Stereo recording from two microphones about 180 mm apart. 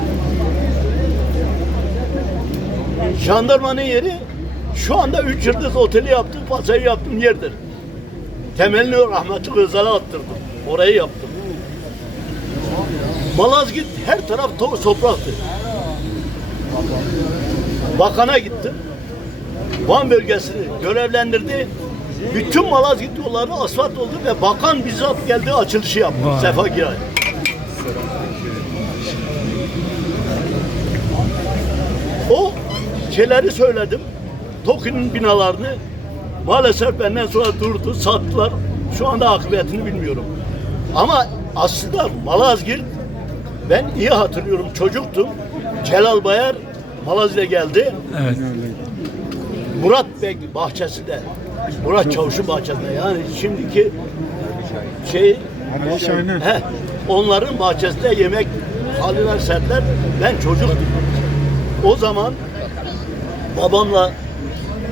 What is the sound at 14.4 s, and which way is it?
Speech, 25° right (ahead or behind).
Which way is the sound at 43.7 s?
Centre (ahead or behind).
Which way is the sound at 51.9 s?
30° right (ahead or behind).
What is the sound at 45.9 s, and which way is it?
Speech, 30° right (ahead or behind).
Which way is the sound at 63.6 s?
30° right (ahead or behind).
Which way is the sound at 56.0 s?
75° right (ahead or behind).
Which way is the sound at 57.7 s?
Centre (ahead or behind).